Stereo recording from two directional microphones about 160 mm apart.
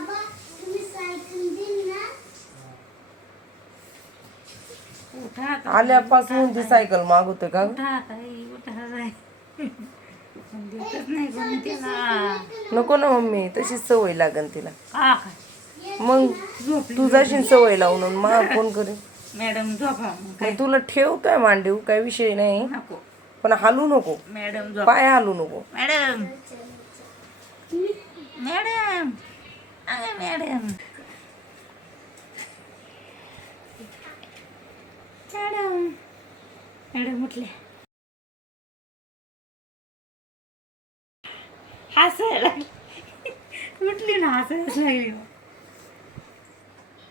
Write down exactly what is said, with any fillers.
बाबा तुम्ही सायकल दिली ना उठा आल्यापासून ती सायकल मागवते का उठा ताई उठा जाय देतच नाही कोणी तिला नको ना मम्मी तशीच सवय लागन तिला का मग तू जाशील सवय लावून मग फोन करे मॅडम झोपा मग तुला ठेवतोय मांडीव काही विषय नाही नको पण हालू नको मॅडम पाय हालू नको मॅडम मॅडम अगं मॅडम मॅडम मॅडम उठले हसायला उठली ना हसायला लागली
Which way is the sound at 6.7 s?
30° right (ahead or behind).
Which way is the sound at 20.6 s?
15° right (ahead or behind).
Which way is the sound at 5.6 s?
15° right (ahead or behind).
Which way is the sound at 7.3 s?
15° right (ahead or behind).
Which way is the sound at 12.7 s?
15° right (ahead or behind).